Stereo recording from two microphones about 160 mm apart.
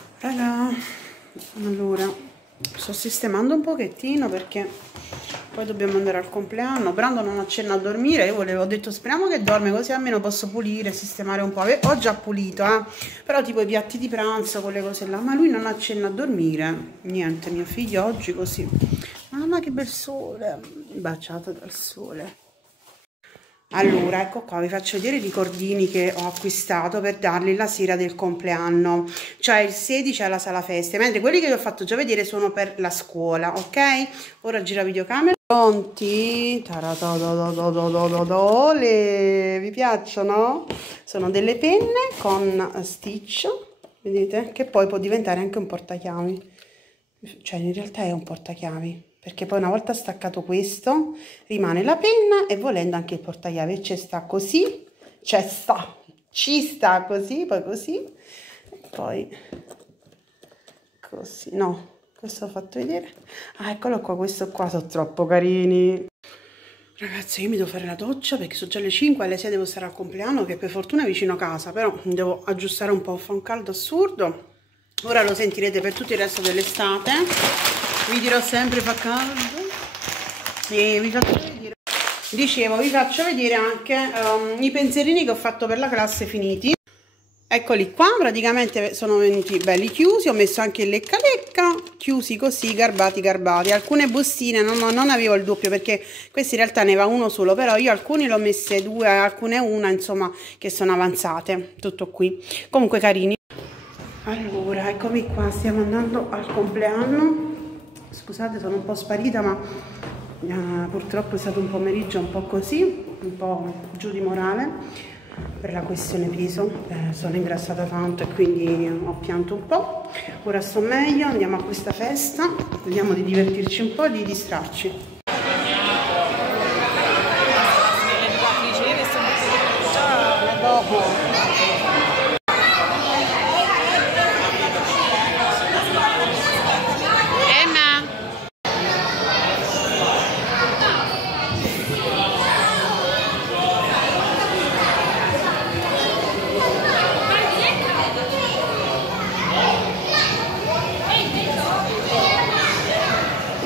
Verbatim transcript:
Raga, allora sto sistemando un pochettino perché poi dobbiamo andare al compleanno. Brando non accenna a dormire, io volevo, ho detto speriamo che dorme così almeno posso pulire, sistemare un po'. Ho già pulito, eh? Però tipo i piatti di pranzo, quelle cose là, ma lui non accenna a dormire. Niente, mio figlio oggi così. Mamma che bel sole, baciato dal sole. Allora, ecco qua, vi faccio vedere i ricordini che ho acquistato per darli la sera del compleanno, cioè il sedici alla sala feste, mentre quelli che vi ho fatto già vedere sono per la scuola, ok? Ora gira videocamera. Pronti? Vi piacciono? Sono delle penne con stitch, vedete? Che poi può diventare anche un portachiavi, cioè in realtà è un portachiavi. Perché poi una volta staccato questo rimane la penna e volendo anche il portachiavi, c'è sta così, c'è sta, ci sta così, poi così, e poi così, no, questo l'ho fatto vedere, ah eccolo qua, questo qua sono troppo carini. Ragazzi, io mi devo fare la doccia perché sono già le cinque, alle sei devo stare al compleanno che per fortuna è vicino a casa, però devo aggiustare un po', fa un caldo assurdo, ora lo sentirete per tutto il resto dell'estate. Vi dirò sempre fa caldo e vi faccio vedere, dicevo, vi faccio vedere anche um, i pensierini che ho fatto per la classe finiti. Eccoli qua, praticamente sono venuti belli chiusi, ho messo anche il lecca lecca, chiusi così, garbati garbati. Alcune bustine non, non avevo il doppio perché questi in realtà ne va uno solo, però io alcuni l'ho messe due, alcune una, insomma, che sono avanzate, tutto qui. Comunque carini. Allora, eccomi qua, stiamo andando al compleanno. Scusate, sono un po' sparita, ma uh, purtroppo è stato un pomeriggio un po' così, un po' giù di morale per la questione peso. Eh, sono ingrassata tanto e quindi ho pianto un po'. Ora sto meglio, andiamo a questa festa, vediamo di divertirci un po' e di distrarci. Dopo.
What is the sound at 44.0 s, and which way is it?
A woman's voice, 10° left (ahead or behind).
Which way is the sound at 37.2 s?
15° left (ahead or behind).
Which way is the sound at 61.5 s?
5° left (ahead or behind).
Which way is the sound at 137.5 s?
Centre (ahead or behind).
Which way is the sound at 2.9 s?
Centre (ahead or behind).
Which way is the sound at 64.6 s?
5° left (ahead or behind).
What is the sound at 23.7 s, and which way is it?
Speech, centre (ahead or behind).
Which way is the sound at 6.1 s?
Centre (ahead or behind).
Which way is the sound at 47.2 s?
10° left (ahead or behind).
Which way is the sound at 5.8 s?
25° left (ahead or behind).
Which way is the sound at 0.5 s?
10° left (ahead or behind).